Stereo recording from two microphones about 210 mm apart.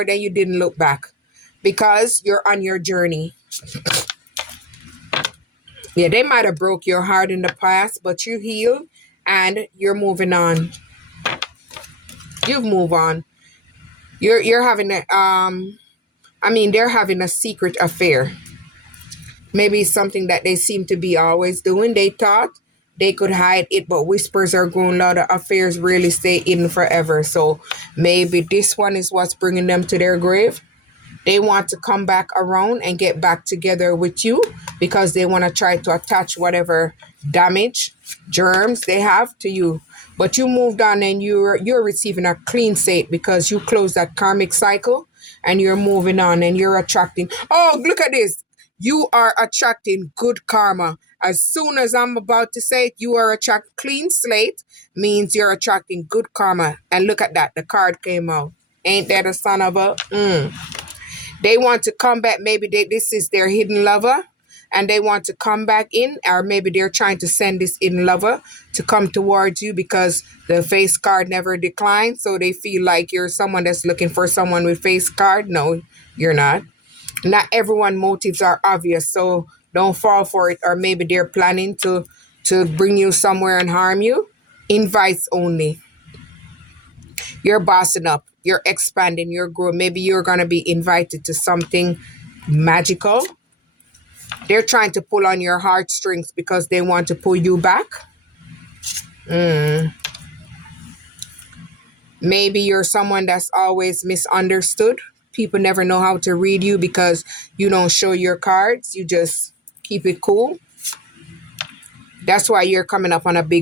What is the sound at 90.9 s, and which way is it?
Speech, 55° right (ahead or behind).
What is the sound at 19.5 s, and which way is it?
Speech, 45° right (ahead or behind).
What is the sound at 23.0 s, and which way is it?
Speech, 40° right (ahead or behind).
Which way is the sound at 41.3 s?
50° right (ahead or behind).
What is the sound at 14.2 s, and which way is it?
Speech, 45° right (ahead or behind).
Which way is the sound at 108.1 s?
55° right (ahead or behind).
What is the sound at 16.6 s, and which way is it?
Speech, 45° right (ahead or behind).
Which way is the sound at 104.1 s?
45° right (ahead or behind).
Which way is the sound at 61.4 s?
50° right (ahead or behind).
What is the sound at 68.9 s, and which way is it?
Speech, 55° right (ahead or behind).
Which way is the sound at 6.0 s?
45° right (ahead or behind).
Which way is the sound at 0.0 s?
50° right (ahead or behind).